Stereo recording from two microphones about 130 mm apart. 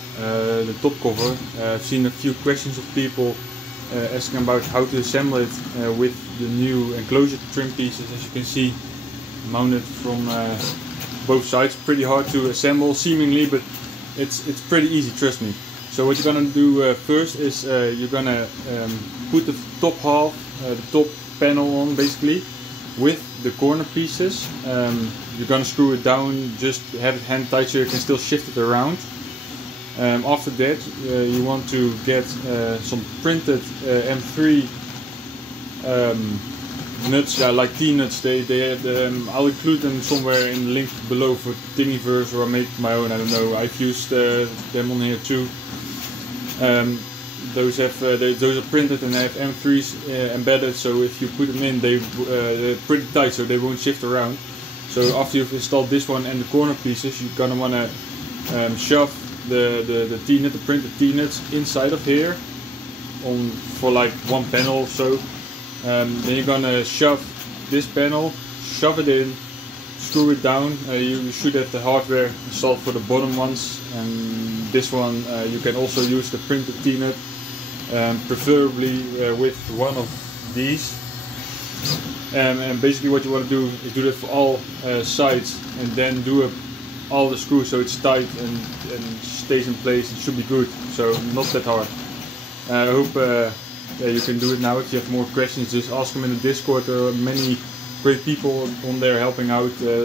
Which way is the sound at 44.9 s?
45° right (ahead or behind).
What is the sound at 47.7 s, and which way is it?
Speech, 45° right (ahead or behind).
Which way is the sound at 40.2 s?
45° right (ahead or behind).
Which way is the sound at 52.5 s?
45° right (ahead or behind).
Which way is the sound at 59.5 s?
35° right (ahead or behind).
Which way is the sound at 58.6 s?
50° right (ahead or behind).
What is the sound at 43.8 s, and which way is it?
Speech, 55° right (ahead or behind).